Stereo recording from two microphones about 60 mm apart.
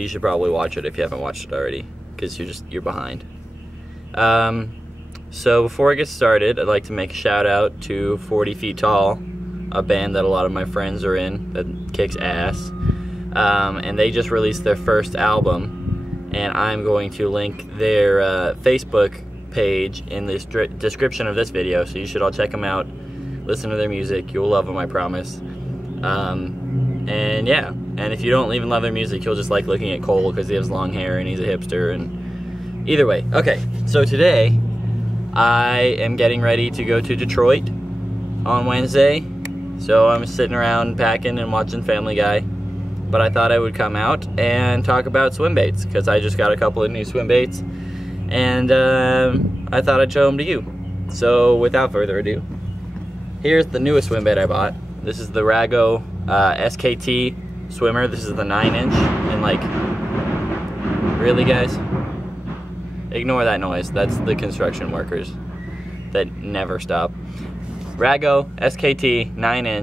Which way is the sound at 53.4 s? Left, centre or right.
Centre.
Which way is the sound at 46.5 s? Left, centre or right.
Centre.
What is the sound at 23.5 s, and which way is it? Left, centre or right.
Speech, centre.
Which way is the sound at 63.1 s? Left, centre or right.
Centre.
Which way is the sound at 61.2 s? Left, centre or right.
Centre.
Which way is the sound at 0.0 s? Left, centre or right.
Centre.